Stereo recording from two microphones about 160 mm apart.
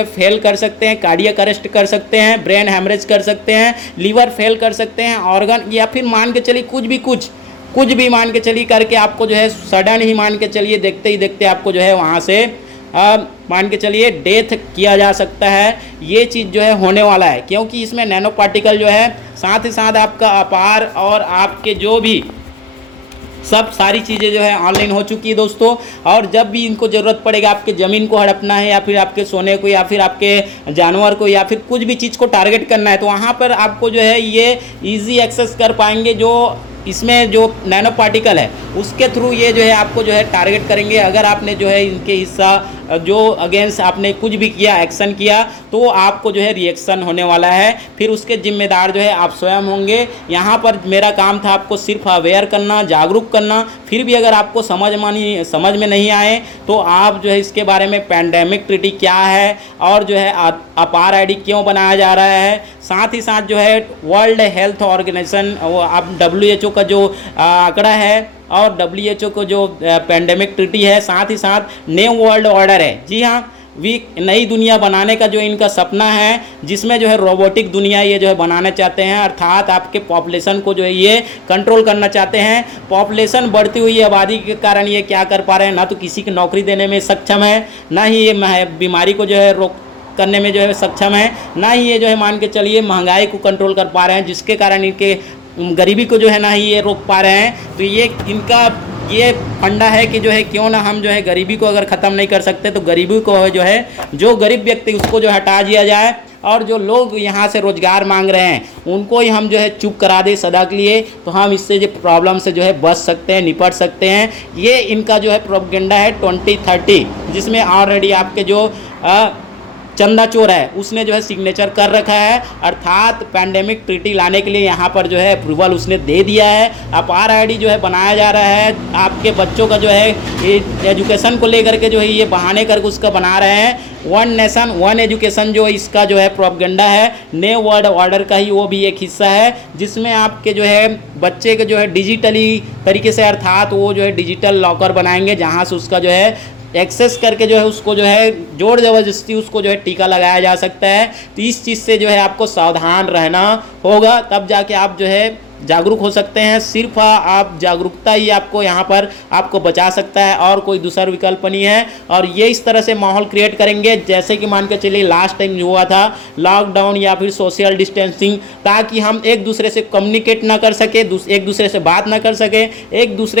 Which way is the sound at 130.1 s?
40° left (ahead or behind).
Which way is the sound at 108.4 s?
40° left (ahead or behind).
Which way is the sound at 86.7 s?
45° left (ahead or behind).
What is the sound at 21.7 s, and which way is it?
A man's voice, 40° left (ahead or behind).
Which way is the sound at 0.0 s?
45° left (ahead or behind).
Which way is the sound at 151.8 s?
40° left (ahead or behind).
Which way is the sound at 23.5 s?
40° left (ahead or behind).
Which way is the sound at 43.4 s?
40° left (ahead or behind).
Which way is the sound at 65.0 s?
45° left (ahead or behind).